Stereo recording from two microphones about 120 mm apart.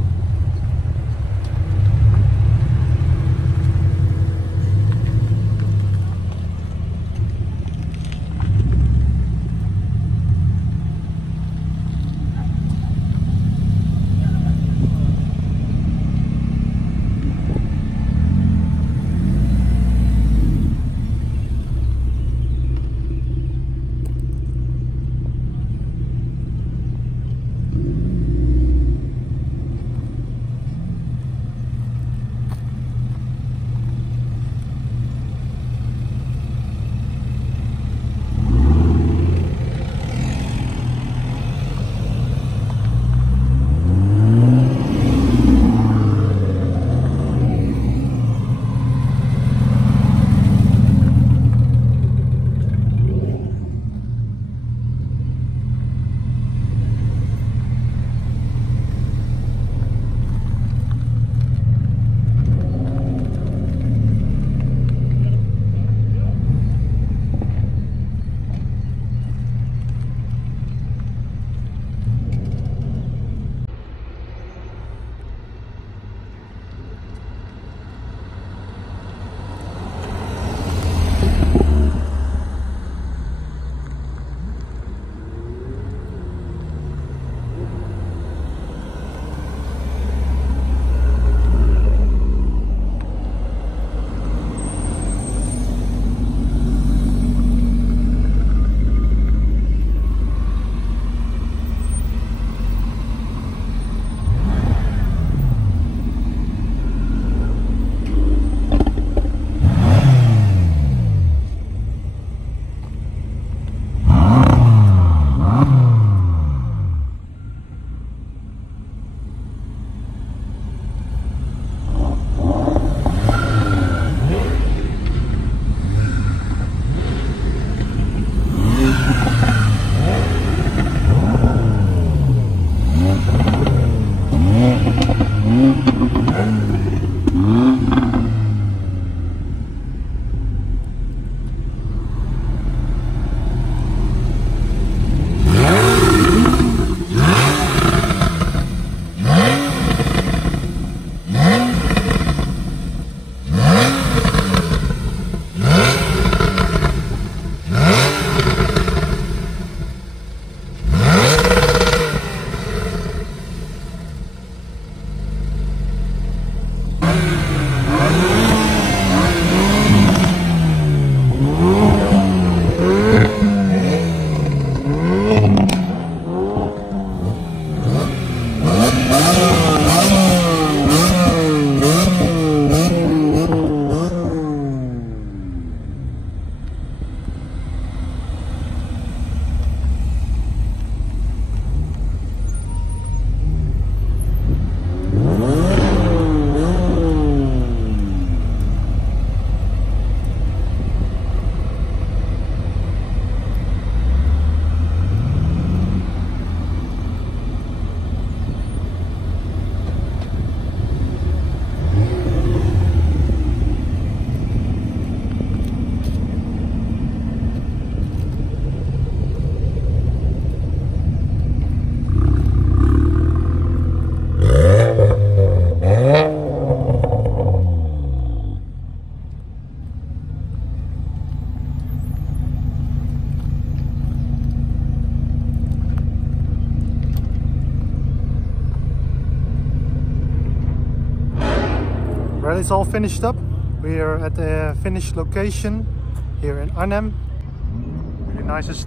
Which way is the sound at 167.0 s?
5° left (ahead or behind).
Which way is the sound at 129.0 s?
30° left (ahead or behind).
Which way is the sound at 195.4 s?
70° right (ahead or behind).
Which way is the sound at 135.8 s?
65° right (ahead or behind).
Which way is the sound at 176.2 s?
35° right (ahead or behind).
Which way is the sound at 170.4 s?
70° right (ahead or behind).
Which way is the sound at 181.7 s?
15° right (ahead or behind).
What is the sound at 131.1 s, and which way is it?
Vehicle, 30° right (ahead or behind).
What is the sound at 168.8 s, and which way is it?
Music, 35° right (ahead or behind).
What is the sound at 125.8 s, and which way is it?
Vehicle, 45° left (ahead or behind).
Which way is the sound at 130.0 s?
30° left (ahead or behind).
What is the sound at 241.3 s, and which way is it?
Music, centre (ahead or behind).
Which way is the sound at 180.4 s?
10° right (ahead or behind).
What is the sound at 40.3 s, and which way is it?
Vehicle, 75° right (ahead or behind).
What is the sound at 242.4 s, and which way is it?
Speech, 10° left (ahead or behind).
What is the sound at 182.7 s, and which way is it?
Vehicle, 75° right (ahead or behind).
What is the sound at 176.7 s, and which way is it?
Music, 30° right (ahead or behind).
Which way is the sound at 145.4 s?
10° right (ahead or behind).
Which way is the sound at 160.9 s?
5° right (ahead or behind).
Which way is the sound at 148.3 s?
5° left (ahead or behind).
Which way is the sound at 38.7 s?
55° left (ahead or behind).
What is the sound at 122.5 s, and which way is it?
Vehicle, 30° right (ahead or behind).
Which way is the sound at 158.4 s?
5° left (ahead or behind).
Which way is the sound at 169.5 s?
45° right (ahead or behind).